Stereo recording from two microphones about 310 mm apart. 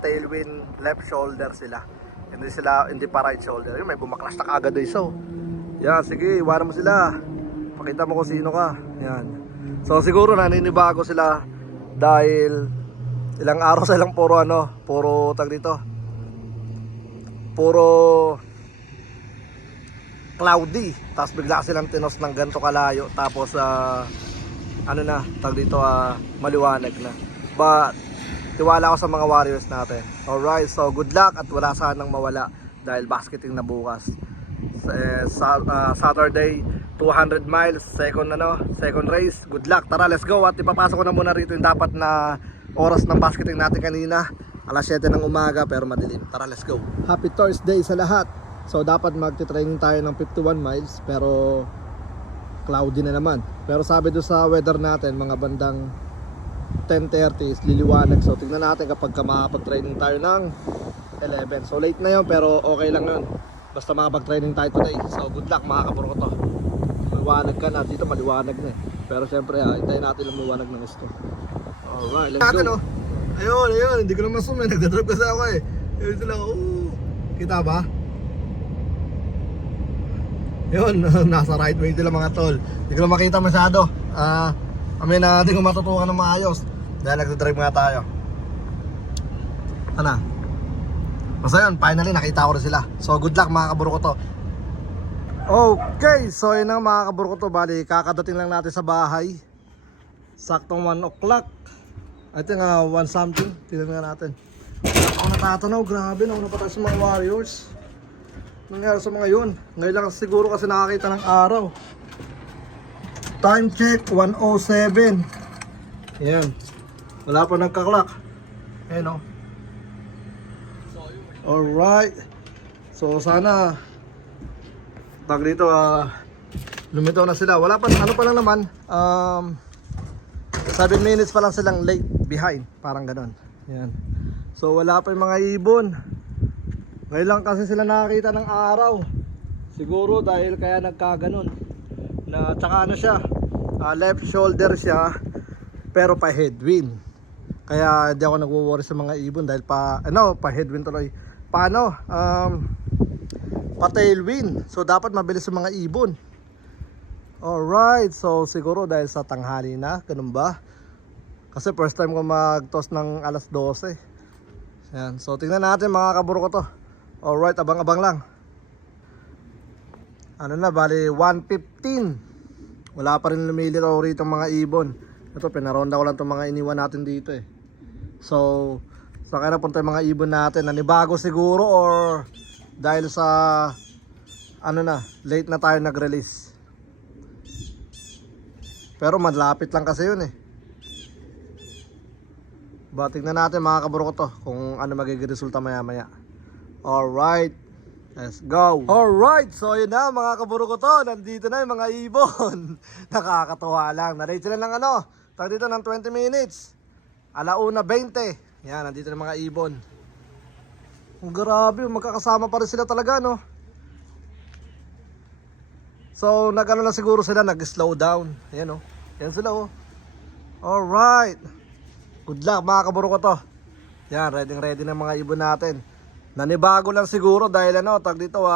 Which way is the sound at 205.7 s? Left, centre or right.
Centre.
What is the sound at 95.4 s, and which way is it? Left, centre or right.
A man's voice, centre.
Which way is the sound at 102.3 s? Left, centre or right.
Centre.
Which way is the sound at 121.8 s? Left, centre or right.
Centre.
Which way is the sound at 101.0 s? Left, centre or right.
Right.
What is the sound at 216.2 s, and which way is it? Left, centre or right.
A man's voice, centre.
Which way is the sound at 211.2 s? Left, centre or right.
Centre.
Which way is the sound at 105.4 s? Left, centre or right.
Centre.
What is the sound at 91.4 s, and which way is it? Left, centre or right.
Speech, centre.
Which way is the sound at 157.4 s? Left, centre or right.
Centre.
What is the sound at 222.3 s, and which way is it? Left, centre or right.
A man's voice, centre.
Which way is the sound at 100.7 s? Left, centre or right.
Centre.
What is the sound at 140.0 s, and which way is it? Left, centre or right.
Speech, centre.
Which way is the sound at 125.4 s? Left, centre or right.
Centre.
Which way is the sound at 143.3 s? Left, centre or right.
Centre.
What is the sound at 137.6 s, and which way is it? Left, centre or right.
Speech, right.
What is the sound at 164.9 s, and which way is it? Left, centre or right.
A man's voice, centre.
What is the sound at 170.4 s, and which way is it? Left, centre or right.
A man's voice, centre.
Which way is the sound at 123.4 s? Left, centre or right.
Centre.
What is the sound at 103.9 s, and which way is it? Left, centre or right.
A man's voice, right.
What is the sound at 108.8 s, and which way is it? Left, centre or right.
Speech, centre.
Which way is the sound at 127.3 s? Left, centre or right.
Centre.